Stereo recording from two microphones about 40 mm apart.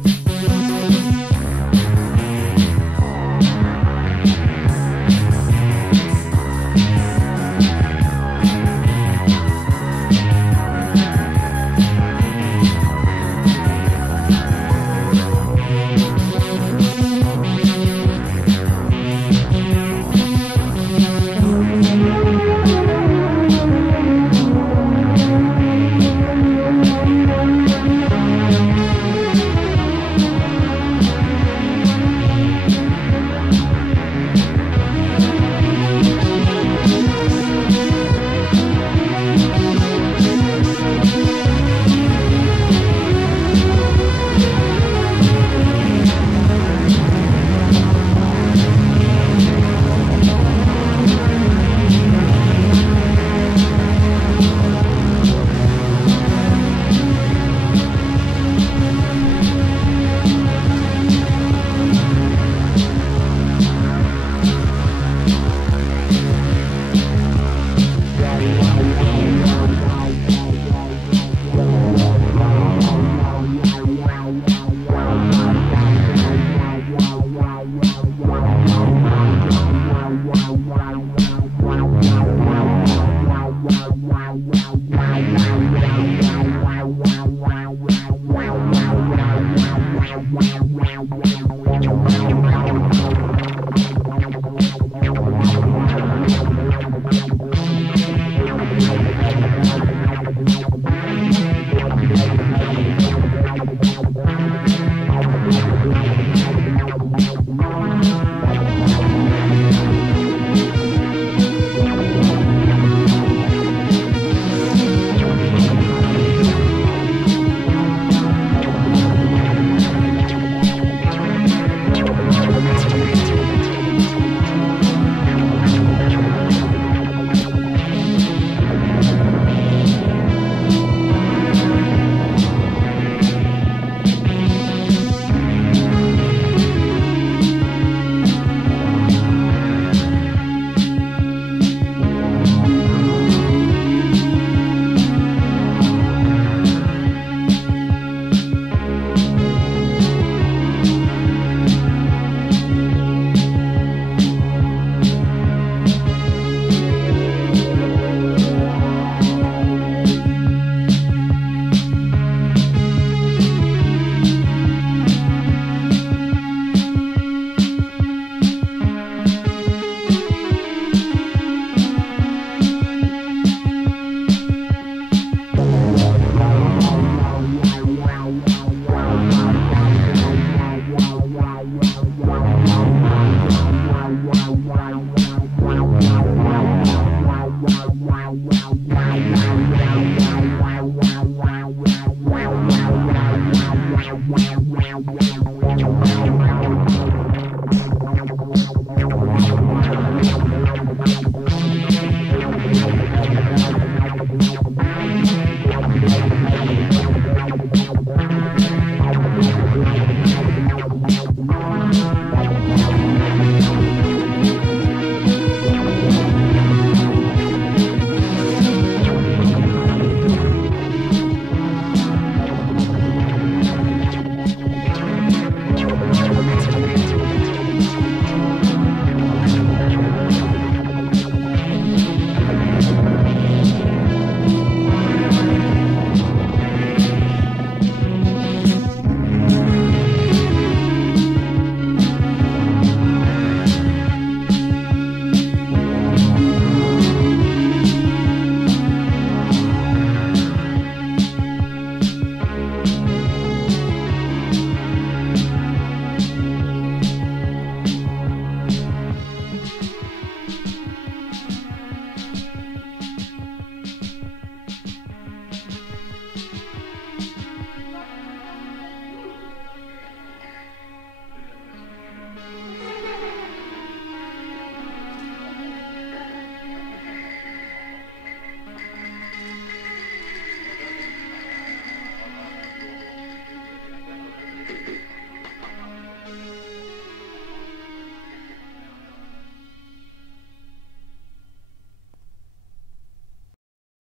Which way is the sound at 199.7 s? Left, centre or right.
Right.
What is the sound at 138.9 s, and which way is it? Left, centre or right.
Music, right.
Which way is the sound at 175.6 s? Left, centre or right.
Centre.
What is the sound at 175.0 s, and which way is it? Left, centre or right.
Music, right.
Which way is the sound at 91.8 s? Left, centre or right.
Centre.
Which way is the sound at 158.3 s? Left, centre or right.
Centre.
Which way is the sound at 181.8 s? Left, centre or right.
Right.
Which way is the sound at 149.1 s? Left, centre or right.
Right.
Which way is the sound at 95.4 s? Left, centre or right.
Right.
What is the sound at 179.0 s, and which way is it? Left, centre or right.
Music, centre.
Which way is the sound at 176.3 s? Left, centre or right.
Right.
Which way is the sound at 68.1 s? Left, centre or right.
Right.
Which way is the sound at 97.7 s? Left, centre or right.
Right.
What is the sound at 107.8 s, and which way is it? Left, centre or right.
Music, right.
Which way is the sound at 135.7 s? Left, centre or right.
Right.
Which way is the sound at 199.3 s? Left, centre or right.
Right.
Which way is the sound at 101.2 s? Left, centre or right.
Centre.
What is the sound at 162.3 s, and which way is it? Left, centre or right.
Music, right.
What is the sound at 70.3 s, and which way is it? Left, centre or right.
Music, right.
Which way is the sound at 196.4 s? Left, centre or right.
Right.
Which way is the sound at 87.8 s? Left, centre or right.
Right.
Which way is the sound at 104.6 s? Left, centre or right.
Right.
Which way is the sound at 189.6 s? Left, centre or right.
Centre.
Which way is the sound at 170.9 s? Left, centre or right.
Right.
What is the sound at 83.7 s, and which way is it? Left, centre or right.
Music, right.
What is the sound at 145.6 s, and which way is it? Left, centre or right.
Music, right.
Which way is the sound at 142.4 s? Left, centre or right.
Right.